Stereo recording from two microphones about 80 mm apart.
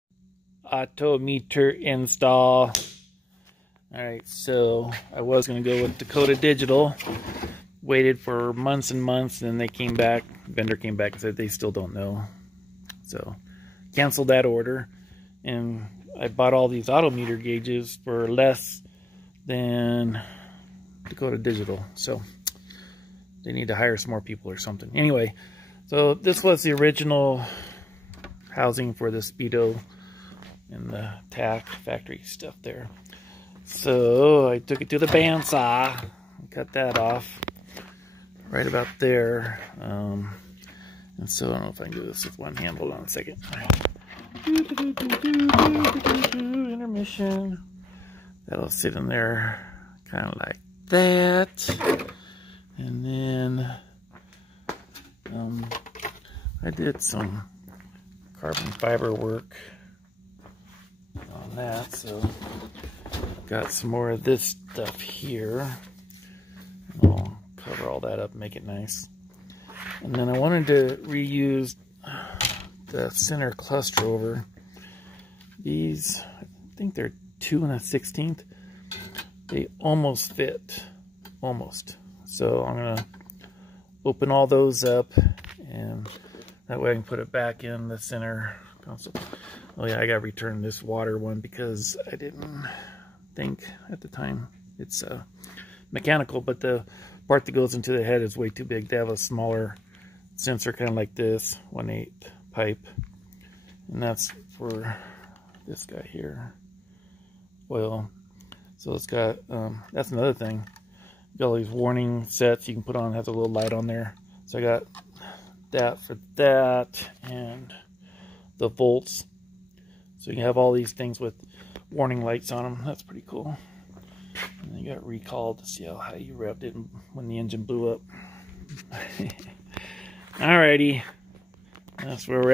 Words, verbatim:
auto meter install. Alright, so I was going to go with Dakota Digital. Waited for months and months, and then they came back, vendor came back and said they still don't know. So, canceled that order. And I bought all these auto meter gauges for less than Dakota Digital. So, they need to hire some more people or something. Anyway, so this was the original housing for the Speedo and the tack factory stuff there. So I took it to the bandsaw, cut that off right about there. Um, and so I don't know if I can do this with one hand. Hold on a second. Intermission. That'll sit in there kind of like that. And then um, I did some carbon fiber work on that, so got some more of this stuff here. I'll cover all that up, make it nice. And then I wanted to reuse the center cluster over. These, I think they're two and a sixteenth. They almost fit, almost. So I'm gonna open all those up, and that way I can put it back in the center console. Oh yeah, I gotta return this water one because I didn't think at the time it's uh, mechanical, but the part that goes into the head is way too big. They have a smaller sensor, kind of like this, one eighth pipe, and that's for this guy here, oil. So it's got, um, that's another thing. Got all these warning sets you can put on, has a little light on there. So I got that for that, and the volts. So you can have all these things with warning lights on them. That's pretty cool. And you got recalled to see how high you revved it when the engine blew up. Alrighty, that's where we're at.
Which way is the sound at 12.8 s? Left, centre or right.
Left.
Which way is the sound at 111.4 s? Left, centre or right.
Left.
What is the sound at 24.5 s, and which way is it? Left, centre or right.
Speech, left.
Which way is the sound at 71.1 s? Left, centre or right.
Left.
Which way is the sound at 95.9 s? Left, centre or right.
Centre.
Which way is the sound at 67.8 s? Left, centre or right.
Centre.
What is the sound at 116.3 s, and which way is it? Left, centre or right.
Speech, left.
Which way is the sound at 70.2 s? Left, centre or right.
Left.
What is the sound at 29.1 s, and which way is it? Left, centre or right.
Speech, left.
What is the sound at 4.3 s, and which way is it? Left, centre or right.
Speech, left.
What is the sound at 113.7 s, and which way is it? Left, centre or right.
Speech, left.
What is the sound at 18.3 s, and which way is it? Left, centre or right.
Speech, left.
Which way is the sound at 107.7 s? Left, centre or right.
Left.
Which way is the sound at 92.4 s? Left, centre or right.
Left.